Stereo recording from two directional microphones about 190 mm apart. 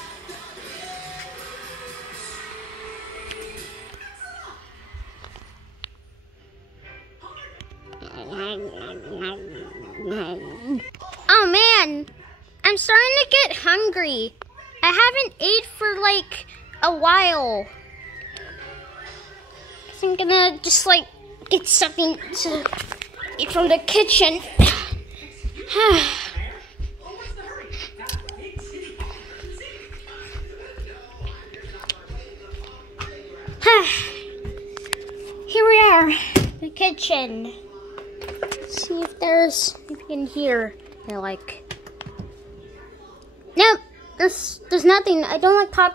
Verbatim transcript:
Oh man, I'm starting to get hungry. I haven't ate for like a while. So I'm gonna just like get something to eat from the kitchen. Here we are, the kitchen. Let's see if there's anything in here I like. Nope, there's there's nothing. I don't like popcorn.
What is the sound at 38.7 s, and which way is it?
Child singing, 15° left (ahead or behind).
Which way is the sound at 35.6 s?
35° left (ahead or behind).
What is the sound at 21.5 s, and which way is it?
A woman's voice, 10° right (ahead or behind).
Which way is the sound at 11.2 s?
10° left (ahead or behind).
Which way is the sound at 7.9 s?
Centre (ahead or behind).